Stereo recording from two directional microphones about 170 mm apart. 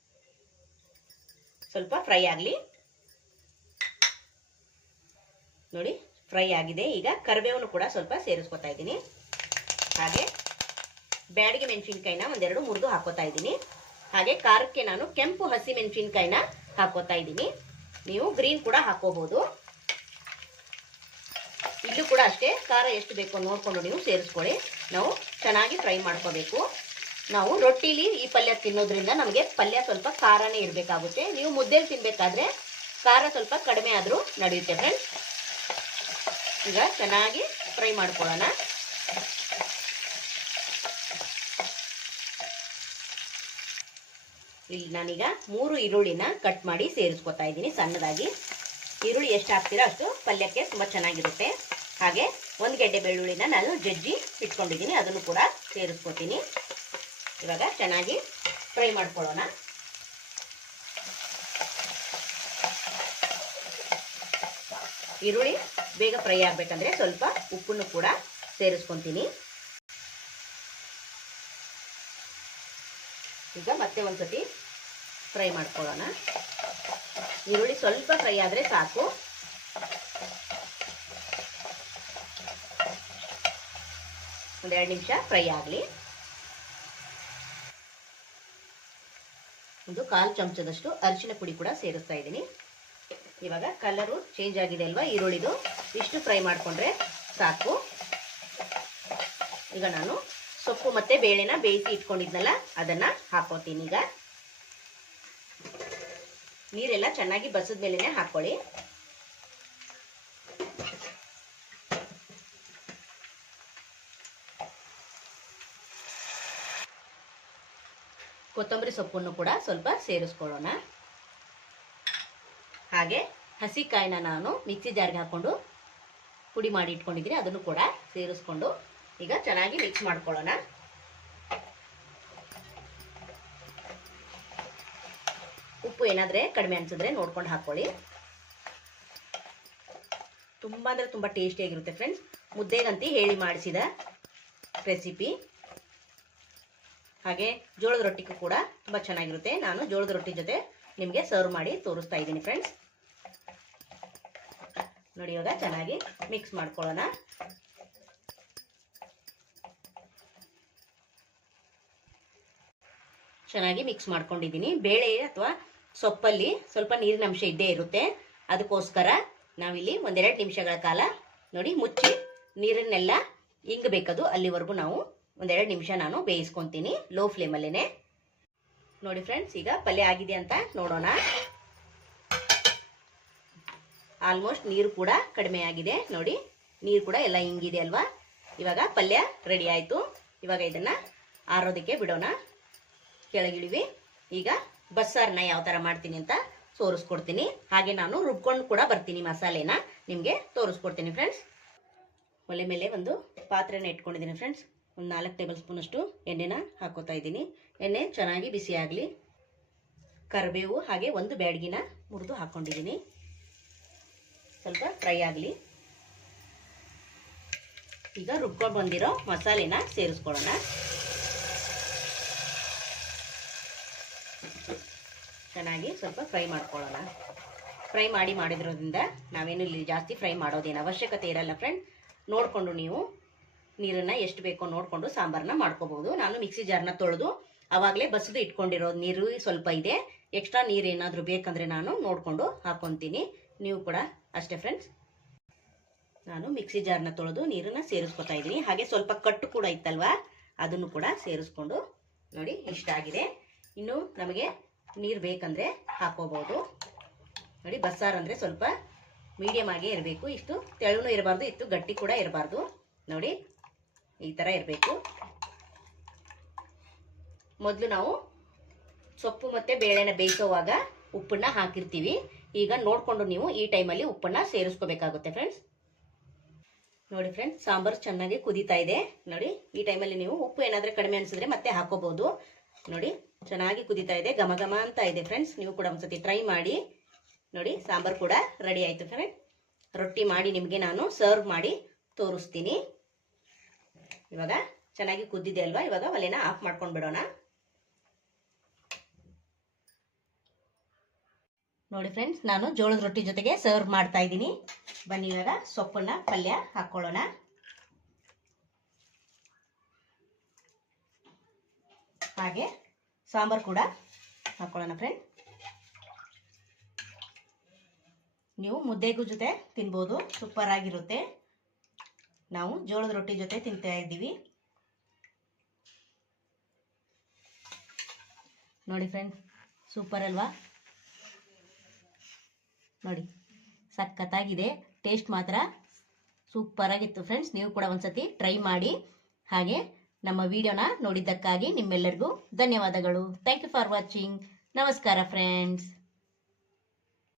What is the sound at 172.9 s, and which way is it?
Speech, 35° right (ahead or behind).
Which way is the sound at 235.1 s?
40° right (ahead or behind).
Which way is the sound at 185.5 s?
25° right (ahead or behind).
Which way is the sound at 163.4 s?
35° right (ahead or behind).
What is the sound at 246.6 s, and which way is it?
A woman's voice, 40° right (ahead or behind).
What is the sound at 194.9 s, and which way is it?
A woman's voice, 45° right (ahead or behind).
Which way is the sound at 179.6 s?
40° right (ahead or behind).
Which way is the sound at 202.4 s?
40° right (ahead or behind).